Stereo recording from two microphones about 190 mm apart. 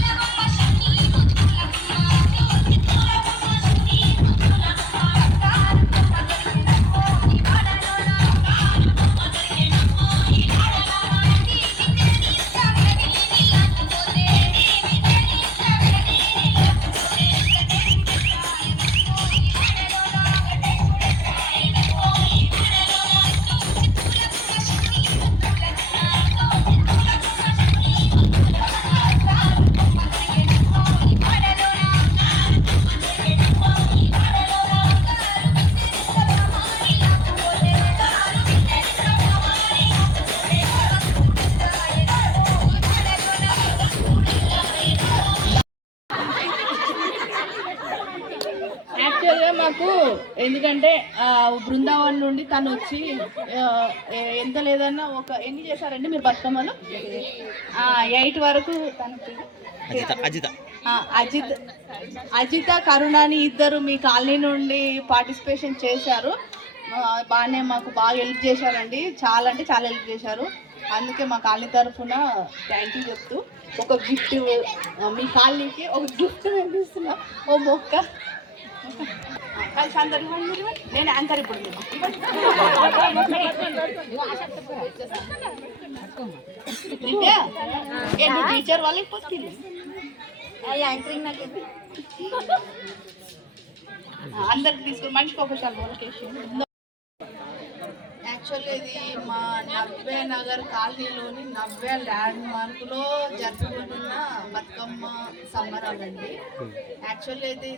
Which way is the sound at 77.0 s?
20° right (ahead or behind).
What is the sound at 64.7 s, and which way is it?
Speech, 10° right (ahead or behind).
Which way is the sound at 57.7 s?
10° right (ahead or behind).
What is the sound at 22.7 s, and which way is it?
Music, 55° left (ahead or behind).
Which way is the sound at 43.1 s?
50° left (ahead or behind).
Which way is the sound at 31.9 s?
60° left (ahead or behind).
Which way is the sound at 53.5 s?
25° right (ahead or behind).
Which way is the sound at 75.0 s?
50° right (ahead or behind).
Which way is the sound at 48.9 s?
35° right (ahead or behind).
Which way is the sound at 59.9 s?
60° left (ahead or behind).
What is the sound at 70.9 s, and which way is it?
Speech, 20° right (ahead or behind).